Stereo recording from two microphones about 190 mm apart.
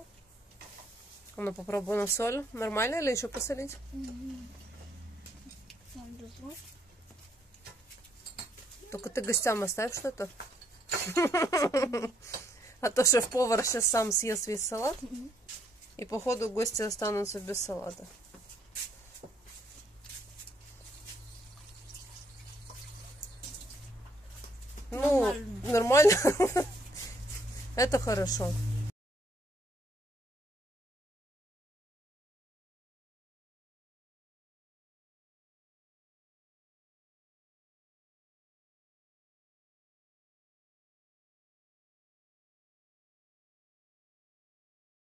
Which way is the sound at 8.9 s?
15° left (ahead or behind).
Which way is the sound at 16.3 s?
15° left (ahead or behind).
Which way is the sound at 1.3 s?
10° left (ahead or behind).